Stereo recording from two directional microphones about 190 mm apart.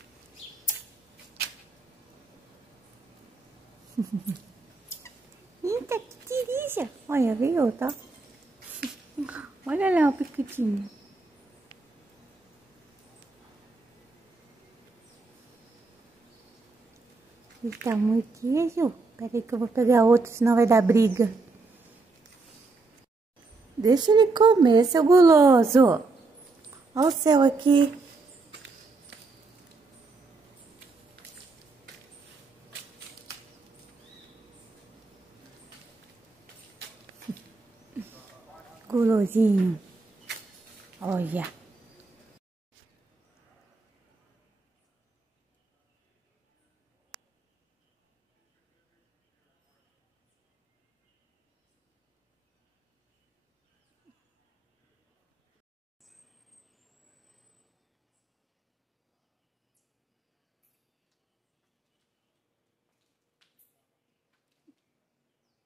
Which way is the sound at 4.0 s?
15° right (ahead or behind).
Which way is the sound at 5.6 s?
15° right (ahead or behind).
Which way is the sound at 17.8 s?
15° right (ahead or behind).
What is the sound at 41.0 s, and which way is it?
Speech, 10° right (ahead or behind).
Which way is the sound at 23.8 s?
20° right (ahead or behind).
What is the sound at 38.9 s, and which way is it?
Speech, 10° right (ahead or behind).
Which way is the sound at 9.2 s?
5° right (ahead or behind).